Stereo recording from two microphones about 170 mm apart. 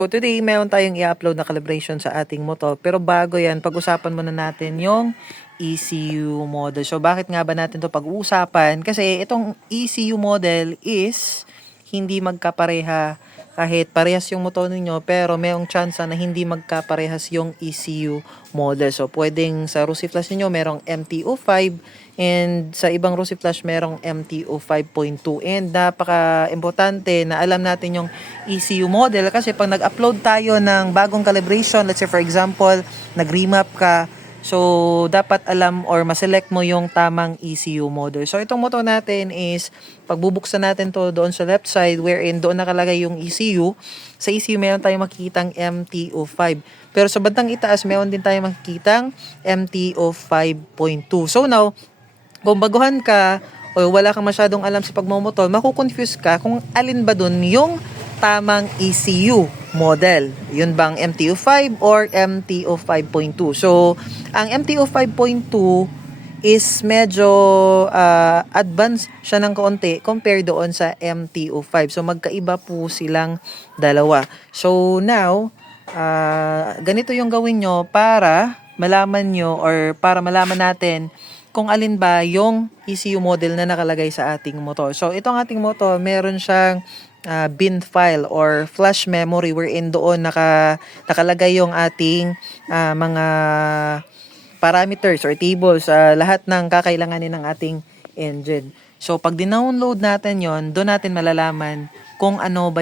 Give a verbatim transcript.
So today, meron tayong i-upload na calibration sa ating motor. Pero bago yan, pag-usapan muna natin yung E C U model. So bakit nga ba natin to pag-uusapan? Kasi itong E C U model is hindi magkapareha kahit parehas yung motor ninyo, pero mayroong chance na hindi magkaparehas yung E C U model. So pwedeng sa Rusiflash ninyo merong M T O five and sa ibang Rusiflash merong M T O five point two. And napaka-importante na alam natin yung E C U model kasi pag nag-upload tayo ng bagong calibration, let's say for example, nag-remap ka, so dapat alam or ma-select mo yung tamang E C U model. So itong motor natin is pagbubuksan natin to doon sa left side wherein doon nakalagay yung E C U. Sa E C U meron tayong makikitang M T O five. Pero sa bandang itaas meron din tayong makikitang M T O five point two. So now, kung baguhan ka o wala kang masyadong alam sa pagmomotor, makukonfuse ka kung alin ba doon yung tamang E C U model. Yun bang M T O five or M T O five point two? So, ang M T O five point two is medyo uh, advanced siya ng kaunti compared doon sa M T O five. So, magkaiba po silang dalawa. So, now, uh, ganito yung gawin nyo para malaman nyo or para malaman natin kung alin ba yung E C U model na nakalagay sa ating motor. So, itong ating motor, meron siyang uh, bin file or flash memory wherein doon naka, nakalagay yung ating uh, mga parameters or tables, uh, lahat ng kakailanganin ng ating engine. So, pag dinownload natin yon, doon natin malalaman kung ano ba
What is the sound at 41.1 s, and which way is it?
Speech, 5° right (ahead or behind).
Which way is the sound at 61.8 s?
5° right (ahead or behind).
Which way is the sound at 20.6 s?
Centre (ahead or behind).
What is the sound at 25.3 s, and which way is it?
Speech, 10° left (ahead or behind).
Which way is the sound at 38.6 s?
5° left (ahead or behind).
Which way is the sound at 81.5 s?
Centre (ahead or behind).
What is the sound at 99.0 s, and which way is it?
Speech, centre (ahead or behind).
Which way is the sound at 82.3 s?
Centre (ahead or behind).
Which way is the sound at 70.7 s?
5° right (ahead or behind).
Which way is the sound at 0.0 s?
10° right (ahead or behind).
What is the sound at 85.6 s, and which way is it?
Speech, 20° left (ahead or behind).